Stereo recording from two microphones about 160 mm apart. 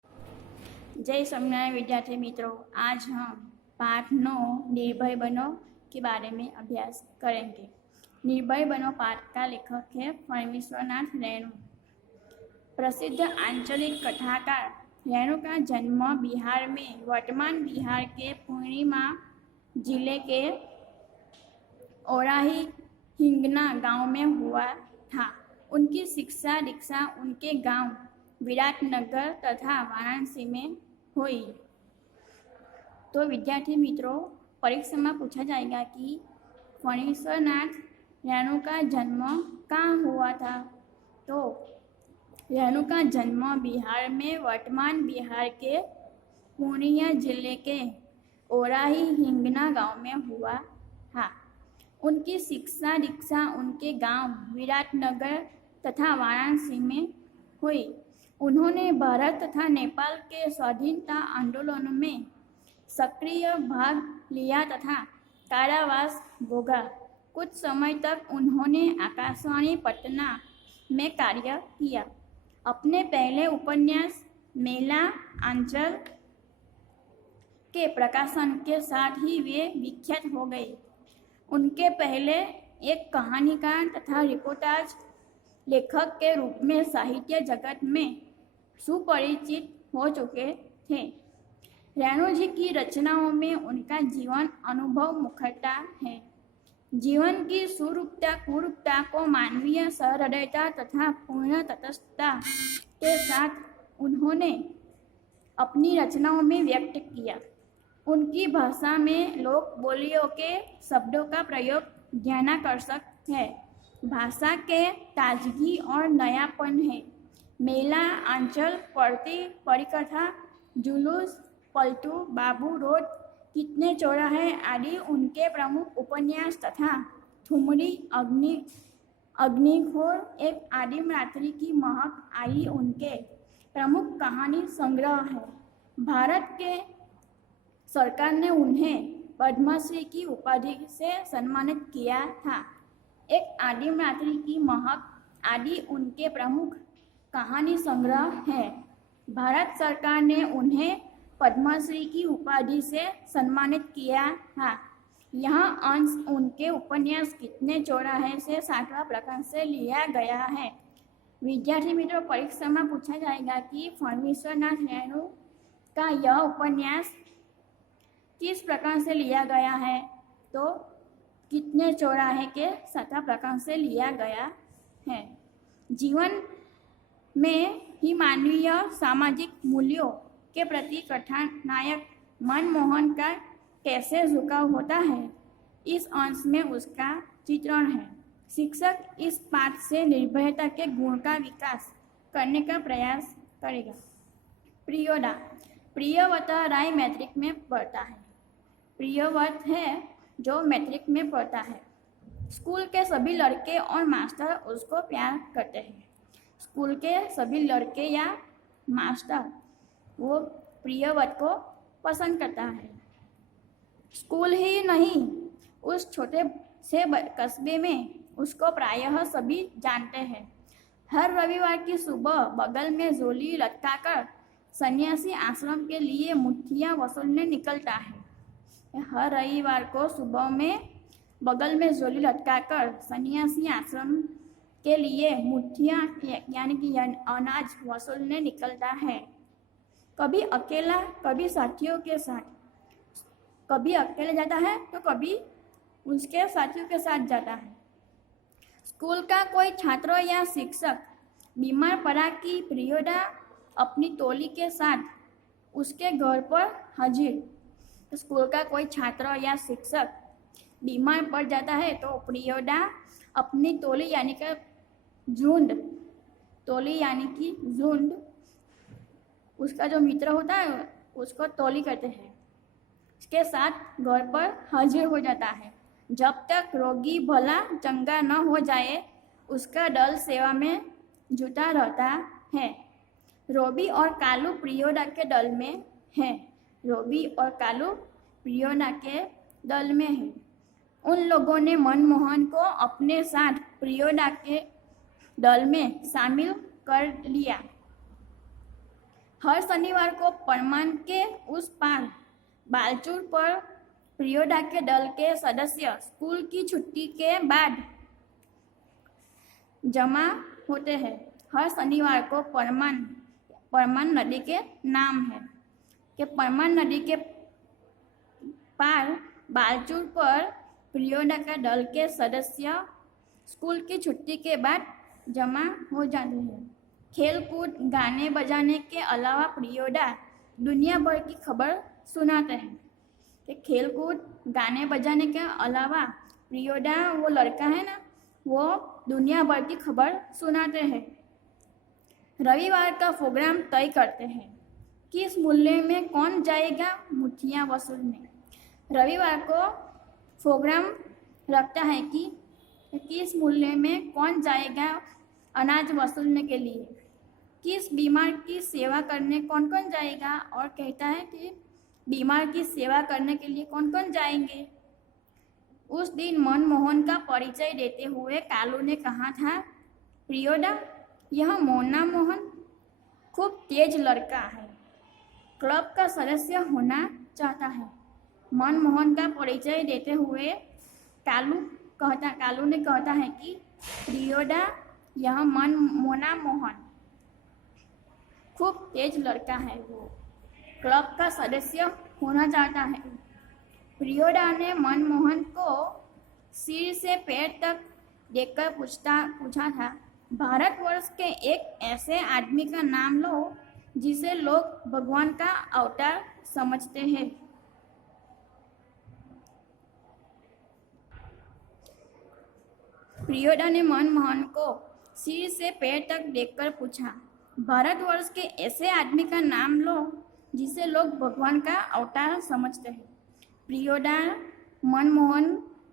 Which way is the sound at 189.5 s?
50° right (ahead or behind).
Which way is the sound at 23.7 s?
40° right (ahead or behind).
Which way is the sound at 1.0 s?
45° right (ahead or behind).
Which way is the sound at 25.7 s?
40° right (ahead or behind).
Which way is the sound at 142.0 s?
50° right (ahead or behind).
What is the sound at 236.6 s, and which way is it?
A woman's voice, 45° right (ahead or behind).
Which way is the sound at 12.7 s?
45° right (ahead or behind).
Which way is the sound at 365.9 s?
45° right (ahead or behind).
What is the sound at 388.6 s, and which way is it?
A woman's voice, 50° right (ahead or behind).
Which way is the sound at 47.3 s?
40° right (ahead or behind).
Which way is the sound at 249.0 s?
45° right (ahead or behind).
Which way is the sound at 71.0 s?
40° right (ahead or behind).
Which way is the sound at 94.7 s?
40° right (ahead or behind).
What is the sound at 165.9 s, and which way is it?
A woman's voice, 45° right (ahead or behind).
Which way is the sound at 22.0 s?
40° right (ahead or behind).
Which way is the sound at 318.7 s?
45° right (ahead or behind).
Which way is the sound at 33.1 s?
40° right (ahead or behind).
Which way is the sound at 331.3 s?
45° right (ahead or behind).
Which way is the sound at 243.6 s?
45° right (ahead or behind).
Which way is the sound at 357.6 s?
45° right (ahead or behind).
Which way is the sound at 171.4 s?
45° right (ahead or behind).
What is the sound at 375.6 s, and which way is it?
A woman's voice, 45° right (ahead or behind).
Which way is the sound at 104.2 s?
40° right (ahead or behind).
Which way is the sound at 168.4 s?
45° right (ahead or behind).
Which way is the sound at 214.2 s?
55° right (ahead or behind).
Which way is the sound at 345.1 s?
45° right (ahead or behind).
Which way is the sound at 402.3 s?
50° right (ahead or behind).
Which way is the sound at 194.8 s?
45° right (ahead or behind).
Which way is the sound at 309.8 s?
50° right (ahead or behind).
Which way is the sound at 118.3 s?
45° right (ahead or behind).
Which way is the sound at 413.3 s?
50° right (ahead or behind).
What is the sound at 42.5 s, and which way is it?
A woman's voice, 40° right (ahead or behind).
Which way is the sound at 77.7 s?
40° right (ahead or behind).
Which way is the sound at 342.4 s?
50° right (ahead or behind).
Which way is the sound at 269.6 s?
45° right (ahead or behind).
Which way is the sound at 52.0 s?
40° right (ahead or behind).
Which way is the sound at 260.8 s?
45° right (ahead or behind).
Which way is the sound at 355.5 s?
45° right (ahead or behind).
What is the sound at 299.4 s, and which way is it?
A woman's voice, 45° right (ahead or behind).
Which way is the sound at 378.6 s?
40° right (ahead or behind).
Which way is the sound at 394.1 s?
45° right (ahead or behind).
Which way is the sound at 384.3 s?
50° right (ahead or behind).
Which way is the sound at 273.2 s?
45° right (ahead or behind).